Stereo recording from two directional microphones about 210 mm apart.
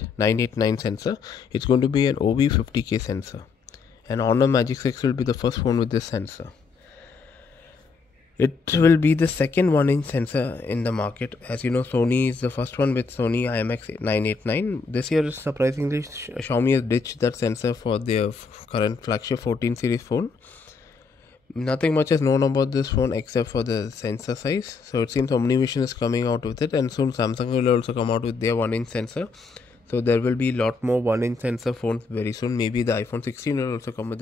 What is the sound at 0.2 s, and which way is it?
Speech, 15° left (ahead or behind).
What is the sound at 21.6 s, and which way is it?
Speech, 5° left (ahead or behind).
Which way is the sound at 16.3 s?
10° left (ahead or behind).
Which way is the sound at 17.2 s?
15° left (ahead or behind).